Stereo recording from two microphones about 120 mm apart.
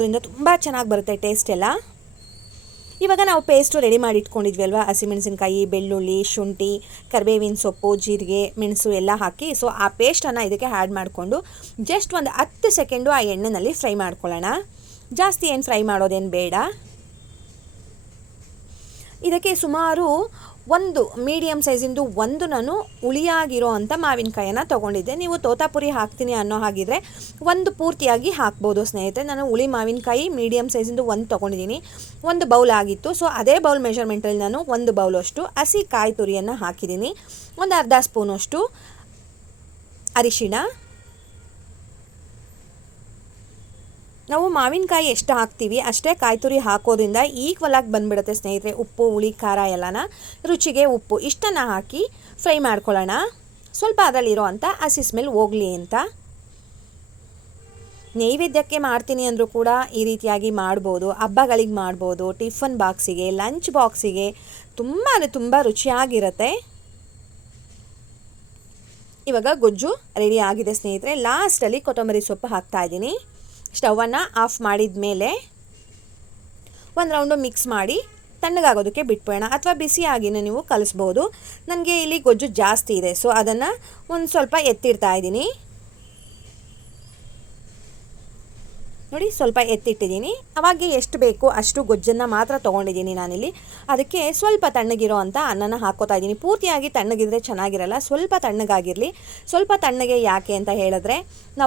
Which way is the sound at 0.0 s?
15° right (ahead or behind).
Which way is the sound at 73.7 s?
5° right (ahead or behind).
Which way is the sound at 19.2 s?
15° right (ahead or behind).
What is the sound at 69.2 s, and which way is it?
A woman's voice, 15° right (ahead or behind).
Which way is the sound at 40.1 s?
15° right (ahead or behind).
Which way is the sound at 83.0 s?
15° right (ahead or behind).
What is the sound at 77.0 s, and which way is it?
A woman's voice, 10° right (ahead or behind).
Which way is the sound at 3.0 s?
15° right (ahead or behind).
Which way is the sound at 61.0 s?
10° right (ahead or behind).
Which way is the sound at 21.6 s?
15° right (ahead or behind).